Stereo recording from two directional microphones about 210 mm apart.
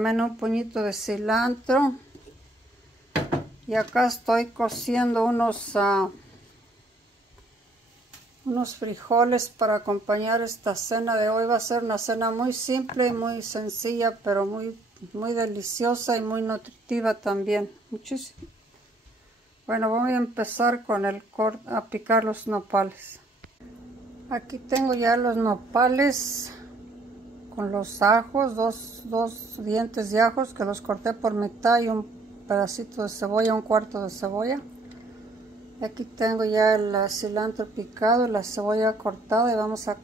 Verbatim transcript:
Menos un puñito de cilantro. Y acá estoy cociendo unos, uh, unos frijoles para acompañar esta cena de hoy. Va a ser una cena muy simple y muy sencilla, pero muy, muy deliciosa y muy nutritiva también. Muchísimo. Bueno, voy a empezar con el corte, a picar los nopales. Aquí tengo ya los nopales con los ajos, dos, dos dientes de ajos que los corté por mitad y un pedacito de cebolla, un cuarto de cebolla. Aquí tengo ya el cilantro picado y la cebolla cortada y vamos a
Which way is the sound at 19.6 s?
10° right (ahead or behind).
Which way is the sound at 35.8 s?
20° right (ahead or behind).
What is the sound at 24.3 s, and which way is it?
A woman's voice, 15° right (ahead or behind).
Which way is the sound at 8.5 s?
15° right (ahead or behind).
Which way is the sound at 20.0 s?
10° right (ahead or behind).